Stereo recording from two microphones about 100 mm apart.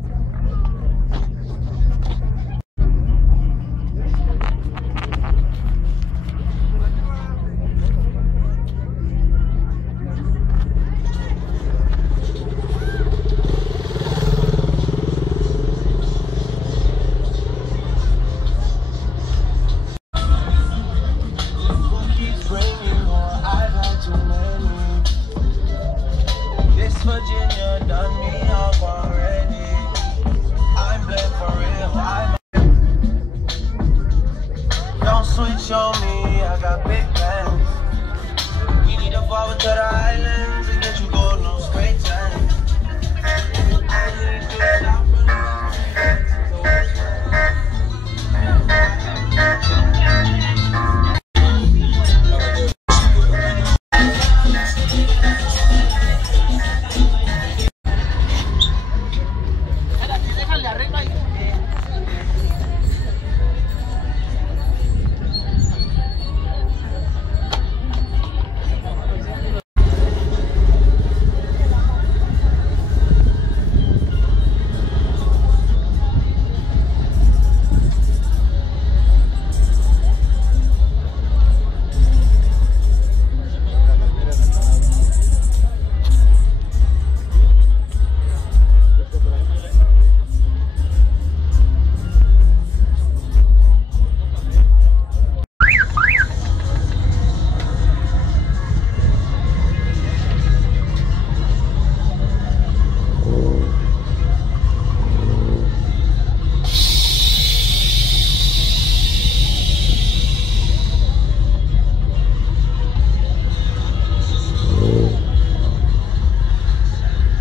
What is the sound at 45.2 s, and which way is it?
Music, 10° right (ahead or behind).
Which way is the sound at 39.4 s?
15° right (ahead or behind).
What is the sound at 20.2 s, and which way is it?
Music, 55° right (ahead or behind).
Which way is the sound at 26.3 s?
45° right (ahead or behind).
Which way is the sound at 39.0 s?
Centre (ahead or behind).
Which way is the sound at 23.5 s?
55° right (ahead or behind).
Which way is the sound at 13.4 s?
45° right (ahead or behind).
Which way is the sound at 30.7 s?
25° right (ahead or behind).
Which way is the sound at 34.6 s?
20° right (ahead or behind).